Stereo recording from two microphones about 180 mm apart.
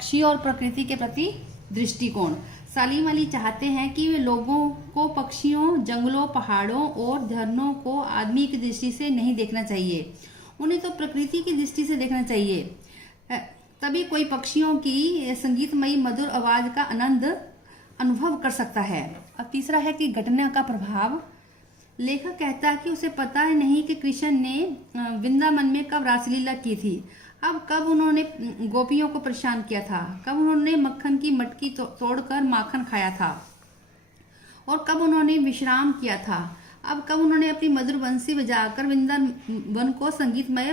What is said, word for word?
पक्षी और प्रकृति के प्रति दृष्टिकोण। सलीम अली चाहते हैं कि वे लोगों को पक्षियों, जंगलों, पहाड़ों और झरनों को आदमी की दृष्टि से नहीं देखना चाहिए, उन्हें तो प्रकृति की दृष्टि से देखना चाहिए, तभी कोई पक्षियों की संगीतमयी मधुर आवाज का आनंद अनुभव कर सकता है। अब तीसरा है कि घटना का प्रभाव। लेखक कहता है कि उसे पता है नहीं कि कृष्ण ने वृंदावन में कब रासलीला की थी, अब कब उन्होंने गोपियों को परेशान किया था, कब उन्होंने मक्खन की मटकी तो, तोड़कर माखन खाया था, और कब उन्होंने विश्राम किया था, अब कब उन्होंने अपनी मधुर बंसी बजाकर वृंदावन को संगीतमय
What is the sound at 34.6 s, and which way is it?
A woman's voice, 50° right (ahead or behind).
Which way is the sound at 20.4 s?
40° right (ahead or behind).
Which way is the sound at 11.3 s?
40° right (ahead or behind).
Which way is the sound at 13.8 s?
40° right (ahead or behind).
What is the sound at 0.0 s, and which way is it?
A woman's voice, 30° right (ahead or behind).